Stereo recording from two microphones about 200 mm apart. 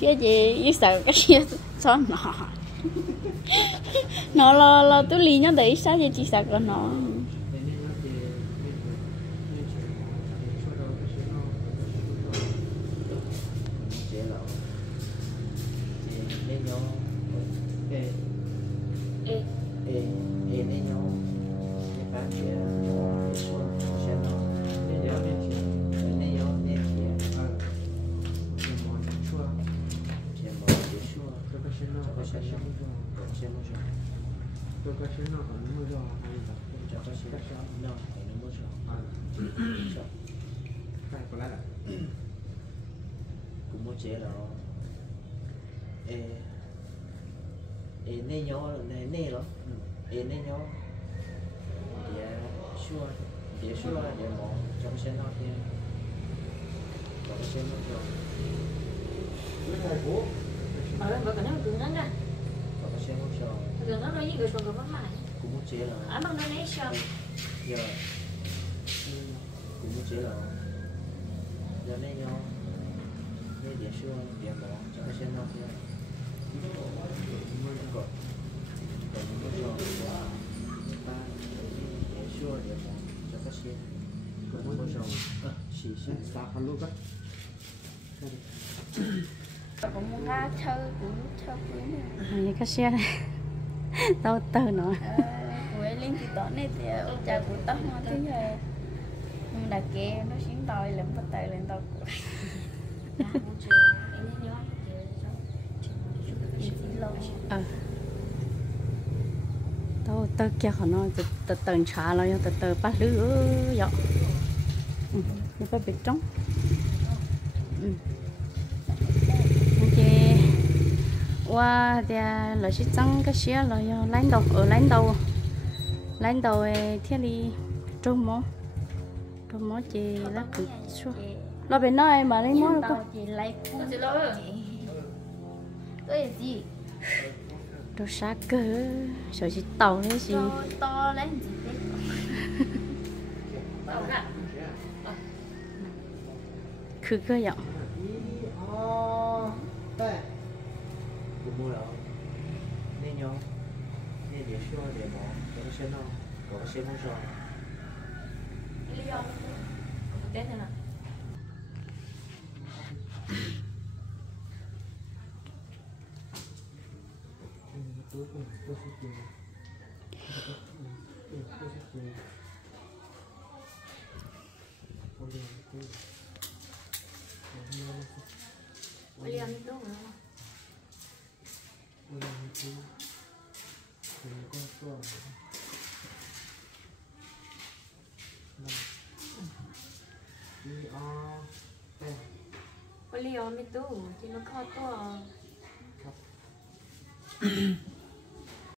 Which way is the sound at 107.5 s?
Centre (ahead or behind).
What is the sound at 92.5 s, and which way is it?
A woman's voice, centre (ahead or behind).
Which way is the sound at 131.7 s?
15° left (ahead or behind).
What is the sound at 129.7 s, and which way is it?
Speech, centre (ahead or behind).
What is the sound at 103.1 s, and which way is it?
Vehicle, centre (ahead or behind).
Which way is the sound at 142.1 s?
Centre (ahead or behind).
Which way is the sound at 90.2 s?
5° left (ahead or behind).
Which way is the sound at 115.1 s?
20° left (ahead or behind).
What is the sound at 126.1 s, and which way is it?
Speech, centre (ahead or behind).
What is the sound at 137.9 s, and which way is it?
Music, centre (ahead or behind).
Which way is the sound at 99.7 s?
Centre (ahead or behind).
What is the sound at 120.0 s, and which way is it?
Vehicle, centre (ahead or behind).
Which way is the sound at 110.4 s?
Centre (ahead or behind).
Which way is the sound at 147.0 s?
Centre (ahead or behind).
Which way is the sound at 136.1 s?
5° left (ahead or behind).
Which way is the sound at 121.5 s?
Centre (ahead or behind).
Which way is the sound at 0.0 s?
30° left (ahead or behind).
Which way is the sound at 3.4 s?
30° left (ahead or behind).